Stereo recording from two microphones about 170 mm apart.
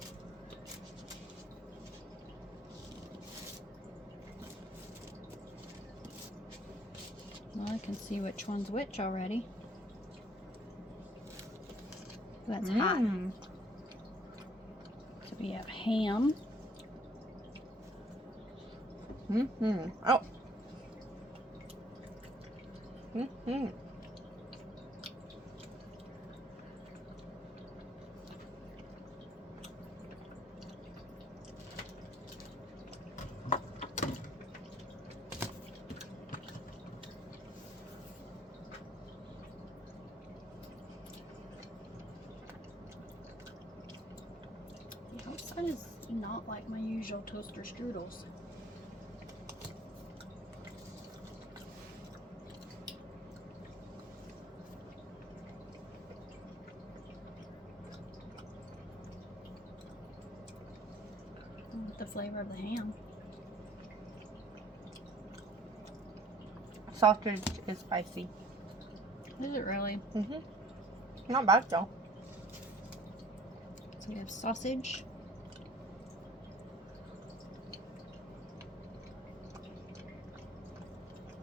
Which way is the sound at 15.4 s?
30° left (ahead or behind).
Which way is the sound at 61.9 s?
60° left (ahead or behind).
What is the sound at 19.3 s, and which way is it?
Speech, 25° right (ahead or behind).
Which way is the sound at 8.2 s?
40° left (ahead or behind).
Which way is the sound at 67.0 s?
25° right (ahead or behind).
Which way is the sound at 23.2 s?
35° right (ahead or behind).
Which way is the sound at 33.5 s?
45° left (ahead or behind).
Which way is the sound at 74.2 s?
45° left (ahead or behind).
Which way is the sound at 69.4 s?
55° left (ahead or behind).